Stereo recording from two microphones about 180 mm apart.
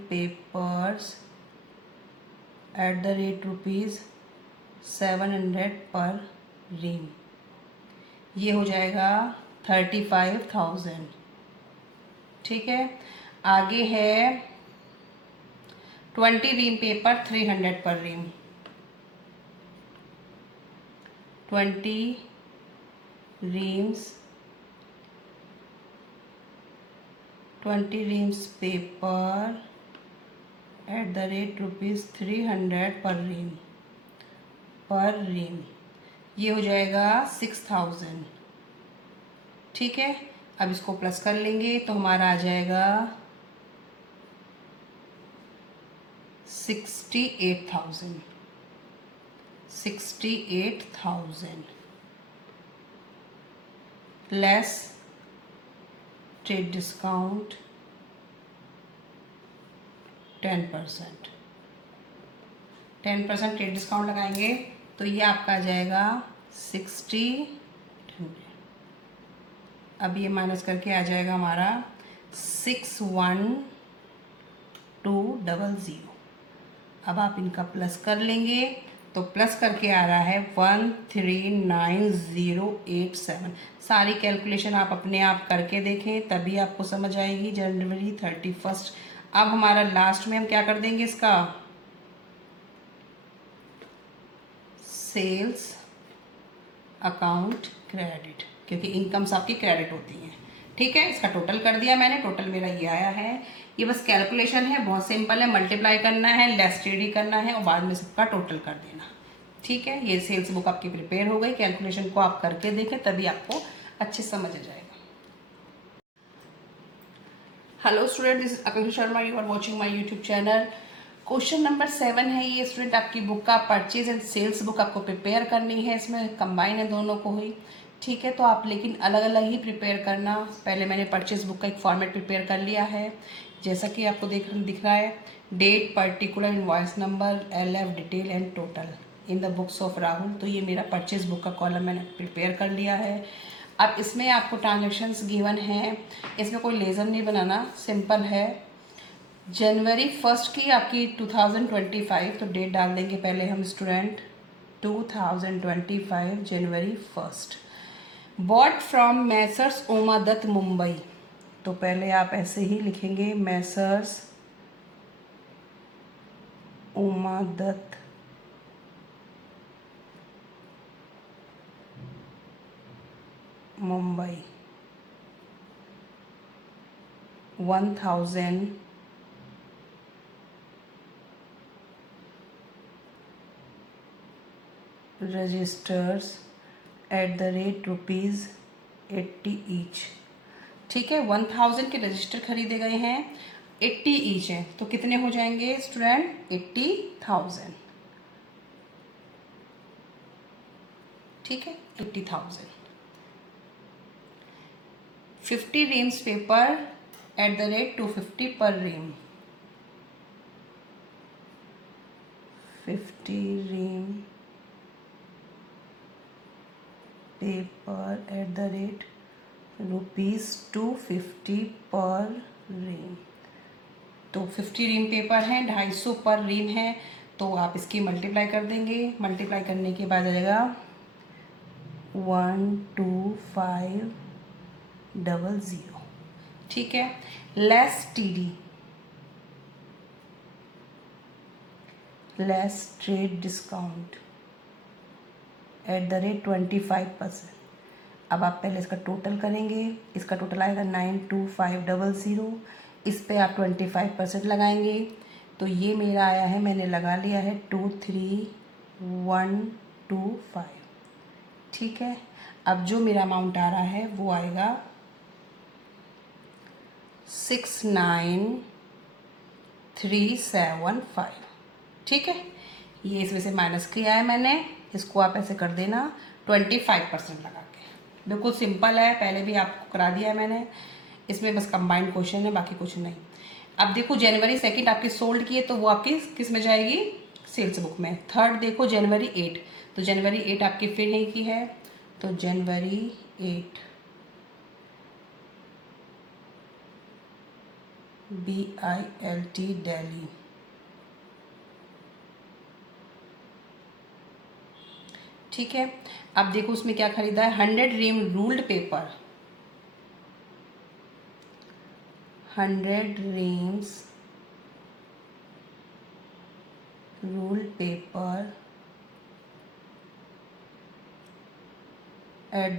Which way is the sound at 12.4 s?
30° right (ahead or behind).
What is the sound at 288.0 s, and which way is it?
Speech, 30° right (ahead or behind).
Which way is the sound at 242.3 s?
15° right (ahead or behind).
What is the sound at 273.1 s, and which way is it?
Speech, 35° right (ahead or behind).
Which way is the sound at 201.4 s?
25° right (ahead or behind).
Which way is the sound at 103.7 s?
50° right (ahead or behind).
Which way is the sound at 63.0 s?
35° right (ahead or behind).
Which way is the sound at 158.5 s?
35° right (ahead or behind).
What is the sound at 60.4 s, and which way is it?
A woman's voice, 40° right (ahead or behind).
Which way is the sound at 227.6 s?
35° right (ahead or behind).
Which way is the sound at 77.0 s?
35° right (ahead or behind).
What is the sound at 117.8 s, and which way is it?
A woman's voice, 50° right (ahead or behind).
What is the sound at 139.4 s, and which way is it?
A woman's voice, 30° right (ahead or behind).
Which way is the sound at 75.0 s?
35° right (ahead or behind).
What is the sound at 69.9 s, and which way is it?
A woman's voice, 40° right (ahead or behind).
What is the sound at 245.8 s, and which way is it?
A woman's voice, 15° right (ahead or behind).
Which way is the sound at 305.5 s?
30° right (ahead or behind).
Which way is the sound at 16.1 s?
30° right (ahead or behind).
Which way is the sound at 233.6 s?
15° right (ahead or behind).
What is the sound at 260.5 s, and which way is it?
A woman's voice, 15° right (ahead or behind).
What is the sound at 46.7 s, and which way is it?
A woman's voice, 35° right (ahead or behind).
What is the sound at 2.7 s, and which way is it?
Speech, 30° right (ahead or behind).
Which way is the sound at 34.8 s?
35° right (ahead or behind).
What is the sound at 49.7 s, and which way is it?
A woman's voice, 40° right (ahead or behind).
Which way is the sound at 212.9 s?
15° right (ahead or behind).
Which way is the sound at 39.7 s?
35° right (ahead or behind).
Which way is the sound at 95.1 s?
35° right (ahead or behind).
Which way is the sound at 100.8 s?
35° right (ahead or behind).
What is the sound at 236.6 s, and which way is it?
A woman's voice, 35° right (ahead or behind).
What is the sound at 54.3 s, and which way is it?
A woman's voice, 35° right (ahead or behind).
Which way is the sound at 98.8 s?
35° right (ahead or behind).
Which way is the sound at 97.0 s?
35° right (ahead or behind).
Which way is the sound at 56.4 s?
35° right (ahead or behind).